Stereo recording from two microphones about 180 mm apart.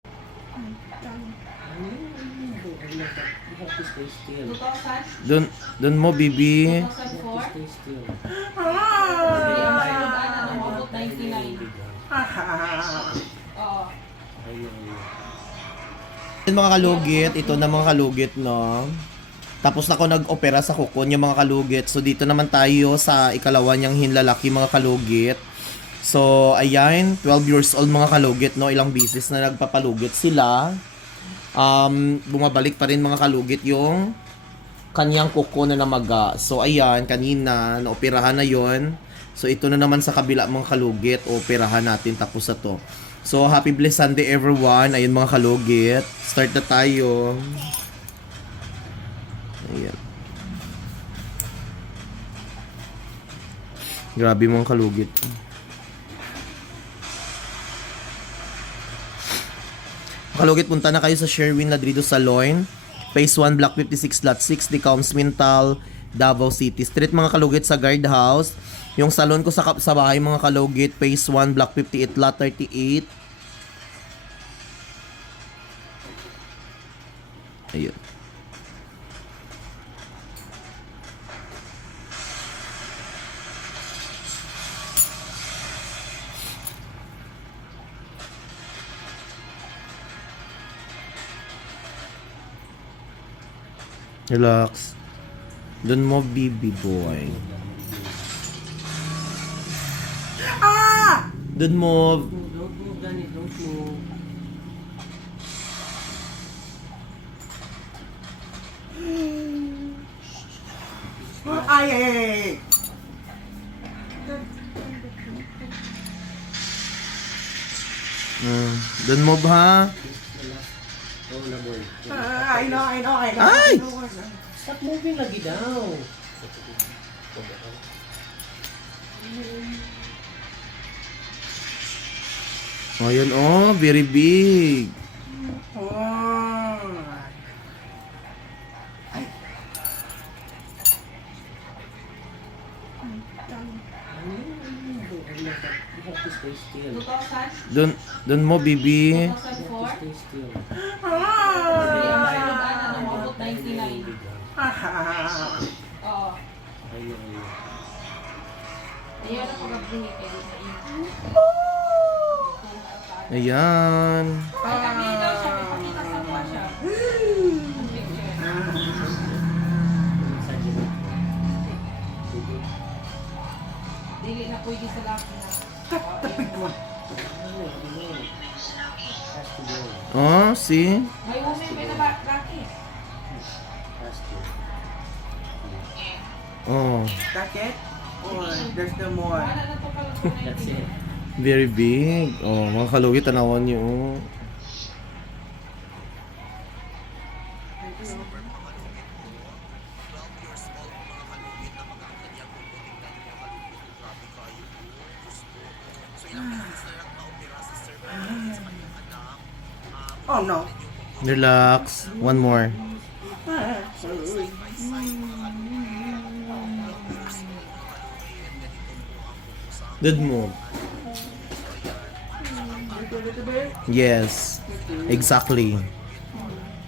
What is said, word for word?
Doon, doon mo, Bibi. two thousand four? Yung mga kalugit, ito na mga kalugit, no? Tapos na ako nag-opera sa kukon, yung mga kalugit. So, dito naman tayo sa ikalawa niyang hinlalaki, mga kalugit. So, ayan, twelve years old mga kalugit, no? Ilang beses na nagpapalugit sila. Um, bumabalik pa rin mga kalugit yung kanyang kuko na namaga. So, ayan, kanina, naoperahan na yon. So, ito na naman sa kabila mga kalugit, operahan natin tapos na to. So, happy blessed Sunday everyone. Ayun mga kalugit. Start na tayo. Ayan. Grabe mga kalugit. Kalugit, punta na kayo sa Sherwin Ladrido Salon, Phase one, Block fifty-six, Lot six, Decoms Mintal, Davao City Street mga kalugit sa guardhouse. Yung salon ko sa, sa bahay mga kalugit, Phase one, Block fifty-eight, Lot thirty-eight. Ayun. Relax. Doon mo, baby boy. Ah! Doon mo. Ay, ay, ay. Mm, doon mo ba? Uh, I know, I know, I know. Ay! Stop moving lagi daw. Ayun, oh, very big. Oh. Ay. Doon, doon mo, Bibi. two thousand four? Oo. Ayan ako mag-bihik kayo sa iyo. Ayan. Ay, kami daw siya. Pakita sa po siya. Ang picture. Dili na pwede sa laki na. Tapit mo. Oh, see? May women, may laki. Oh. That's it? Or there's no more? That's it. Very big. Oh, mga kalugit, tanawan niyo. Oh. Oh no. Relax. One more. Good move. Yes. Exactly.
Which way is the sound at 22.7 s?
50° left (ahead or behind).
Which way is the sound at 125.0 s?
20° right (ahead or behind).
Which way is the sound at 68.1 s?
75° left (ahead or behind).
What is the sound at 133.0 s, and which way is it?
Speech, 65° left (ahead or behind).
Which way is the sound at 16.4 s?
45° left (ahead or behind).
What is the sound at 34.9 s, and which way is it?
Speech, 25° left (ahead or behind).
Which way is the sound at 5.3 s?
55° left (ahead or behind).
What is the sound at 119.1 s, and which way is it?
Speech, 65° left (ahead or behind).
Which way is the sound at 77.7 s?
65° left (ahead or behind).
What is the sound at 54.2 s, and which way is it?
Speech, 75° left (ahead or behind).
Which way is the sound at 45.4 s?
60° left (ahead or behind).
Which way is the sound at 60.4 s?
75° left (ahead or behind).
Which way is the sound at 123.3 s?
65° left (ahead or behind).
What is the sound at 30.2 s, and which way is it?
Speech, 25° left (ahead or behind).